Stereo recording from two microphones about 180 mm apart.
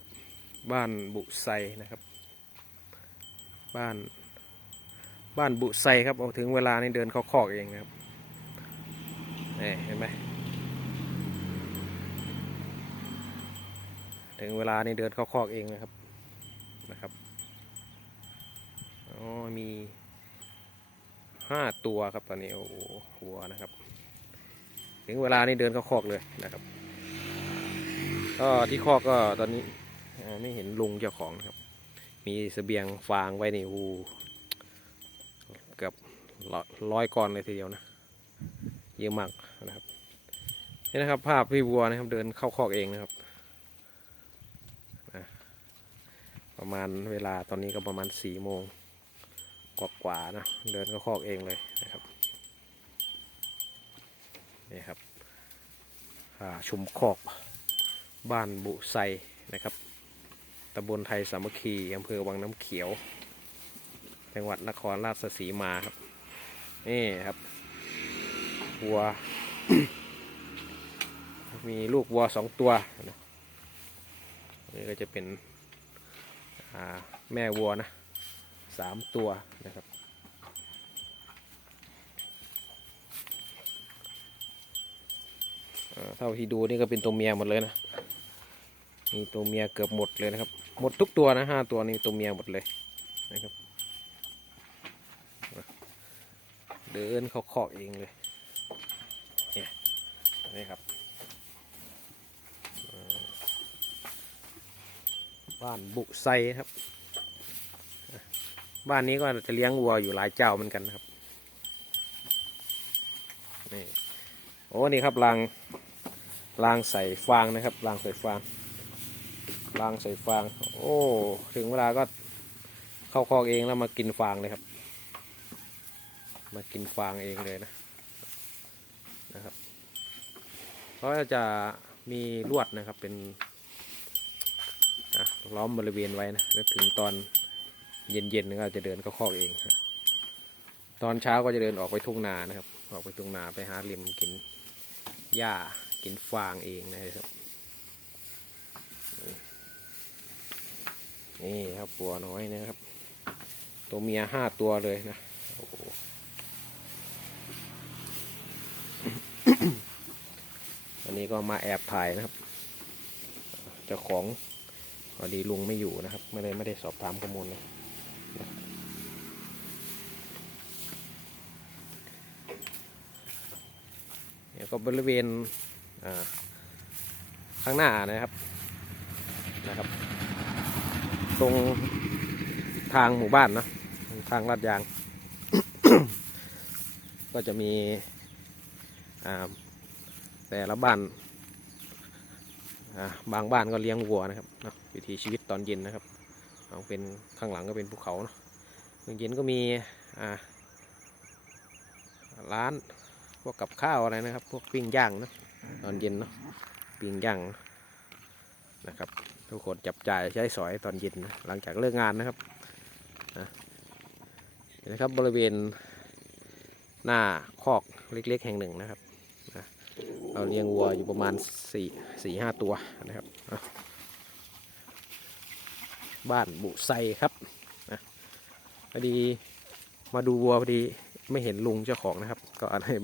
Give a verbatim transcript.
บ้านบุไซนะครับบ้านบ้านบุไซครับเอาถึงเวลานี่เดินเข้าคอกเองนะครับนี่เห็นไหมถึงเวลานี่เดินเข้าคอกเองนะครับนะครับอ๋อมีห้าตัวครับตอนนี้โอ้โหหัวนะครับถึงเวลานี่เดินเข้าคอกเลยนะครับก็ที่คอกก็ตอนนี้ไม่เห็นลุงเจ้าของนะครับมีเสบียงฟางไว้นี่โอ้เกือบร้อยก้อนเลยทีเดียวนะเยอะมากนะครับนี่นะครับภาพพี่วัวนะครับเดินเข้าคอกเองนะครับประมาณเวลาตอนนี้ก็ประมาณสี่โมงกว่าๆนะเดินเข้าคอกเองเลยนะครับนี่ครับชุมคอกบ้านบุไซนะครับตำบลไทยสามัคคีอำเภอวังน้ำเขียวจังหวัดนครราชสีมาครับนี่ครับวัว มีลูกวัวสองตัวนี่ก็จะเป็นแม่วัวนะสามตัวนะครับเท่าที่ดูนี่ก็เป็นตัวเมียหมดเลยนะมีตัวเมียเกือบหมดเลยนะครับหมดทุกตัวนะห้าตัวนี้ตัวเมียหมดเลยนะครับเดินเข้าคอกเองเลยเนี่ยนี่ครับบ้านบุไซครับบ้านนี้ก็จะเลี้ยงวัวอยู่หลายเจ้าเหมือนกันนะครับนี่โอ้นี่ครับรางรางใส่ฟางนะครับรางใส่ฟางรางใส่ฟางโอ้ถึงเวลาก็เข้าคอกเองแล้วมากินฟางเลยครับมากินฟางเองเลยนะนะครับเขาจะมีลวดนะครับเป็นล้อมบริเวณไว้นะแล้วถึงตอนเย็นๆก็จะเดินเข้าคอกเองตอนเช้าก็จะเดินออกไปทุ่งนานะครับออกไปทุ่งนาไปหาริมกินหญ้ากินฟางเองนะครับนี่ครับวัวน้อยนะครับตัวเมียห้าตัวเลยนะโอ้โห อันนี้ก็มาแอบถ่ายนะครับเจ้าของพอดีลุงไม่อยู่นะครับไม่ได้ไม่ได้สอบถามข้อมูลเลยเนี่ยก็บริเวณข้างหน้านะครับนะครับตรงทางหมู่บ้านนะทางลาดยาง ก็จะมีแต่ละบ้านบางบ้านก็เลี้ยงวัวนะครับนะวิถีชีวิตตอนเย็นนะครับเป็นข้างหลังก็เป็นภูเขานะตอนเย็นก็มีร้านพวกกับข้าวอะไรนะครับพวกปิ้งย่างนะตอนเย็นเนาะปิ้งย่างนะครับทุกคนจับจ่ายใช้สอยตอนเย็นนะหลังจากเลิกงานนะครับนะนะครับบริเวณหน้าคอกเล็กๆแห่งหนึ่งนะครับนะเราเลี้ยงวัวอยู่ประมาณสี่สี่ห้าตัวนะครับบ้านบุไซครับนะพอดีมาดูวัวพอดีไม่เห็นลุงเจ้าของนะครับก็อะไร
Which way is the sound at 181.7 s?
45° left (ahead or behind).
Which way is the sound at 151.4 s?
5° left (ahead or behind).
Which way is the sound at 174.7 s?
15° left (ahead or behind).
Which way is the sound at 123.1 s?
10° left (ahead or behind).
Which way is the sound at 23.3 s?
5° left (ahead or behind).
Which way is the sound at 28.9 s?
5° left (ahead or behind).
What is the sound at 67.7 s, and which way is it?
Vehicle, 75° left (ahead or behind).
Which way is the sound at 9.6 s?
10° left (ahead or behind).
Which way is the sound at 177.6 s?
Centre (ahead or behind).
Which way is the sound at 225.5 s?
35° left (ahead or behind).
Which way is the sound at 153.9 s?
5° left (ahead or behind).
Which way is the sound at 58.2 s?
5° left (ahead or behind).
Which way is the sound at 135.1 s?
5° left (ahead or behind).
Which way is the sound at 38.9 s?
5° left (ahead or behind).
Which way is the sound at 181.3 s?
10° left (ahead or behind).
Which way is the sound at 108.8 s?
10° left (ahead or behind).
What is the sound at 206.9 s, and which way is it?
Speech, 15° left (ahead or behind).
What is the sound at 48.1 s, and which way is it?
Speech, 10° left (ahead or behind).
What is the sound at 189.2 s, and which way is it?
Speech, 15° left (ahead or behind).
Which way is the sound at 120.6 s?
25° left (ahead or behind).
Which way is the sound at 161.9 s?
10° left (ahead or behind).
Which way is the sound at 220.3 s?
20° left (ahead or behind).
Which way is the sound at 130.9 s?
5° left (ahead or behind).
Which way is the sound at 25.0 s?
10° left (ahead or behind).